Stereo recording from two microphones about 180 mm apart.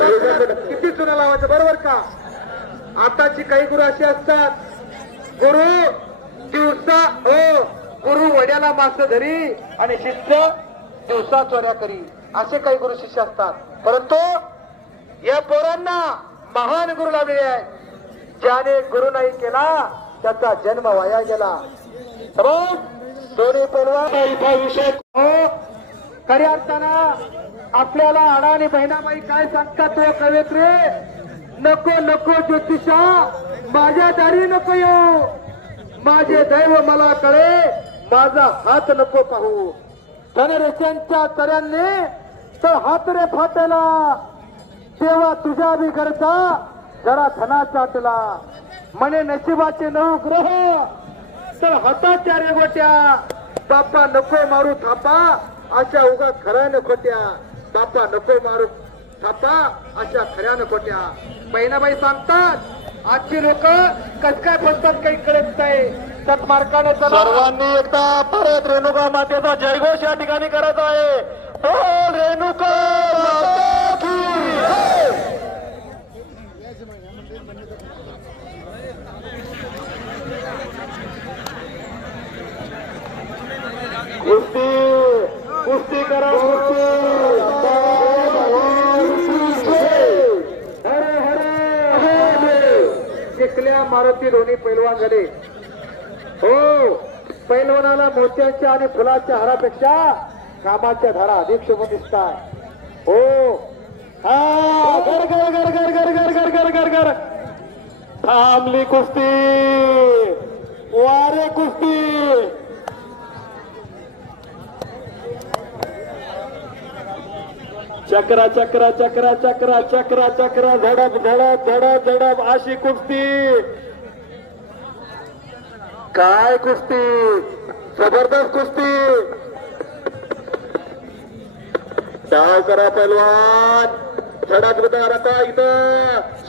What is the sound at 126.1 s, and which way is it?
A man's voice, 60° right (ahead or behind).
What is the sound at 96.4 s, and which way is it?
A man's voice, 65° left (ahead or behind).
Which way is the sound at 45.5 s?
20° left (ahead or behind).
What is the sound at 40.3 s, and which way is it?
A man's voice, 30° left (ahead or behind).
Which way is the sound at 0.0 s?
90° right.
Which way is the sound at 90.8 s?
65° left (ahead or behind).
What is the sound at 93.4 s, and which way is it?
A man's voice, 70° left (ahead or behind).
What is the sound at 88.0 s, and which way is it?
Music, 50° left (ahead or behind).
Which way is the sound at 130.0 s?
90° right.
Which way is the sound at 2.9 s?
90° right.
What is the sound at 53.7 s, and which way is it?
A man's voice, 70° right (ahead or behind).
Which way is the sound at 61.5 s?
65° right (ahead or behind).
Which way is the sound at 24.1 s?
35° left (ahead or behind).